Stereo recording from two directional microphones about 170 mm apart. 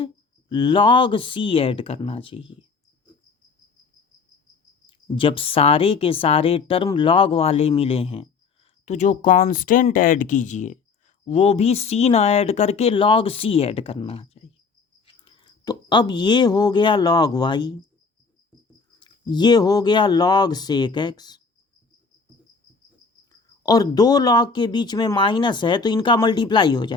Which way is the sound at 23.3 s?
20° left (ahead or behind).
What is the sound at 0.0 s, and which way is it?
Speech, 30° left (ahead or behind).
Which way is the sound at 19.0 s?
25° left (ahead or behind).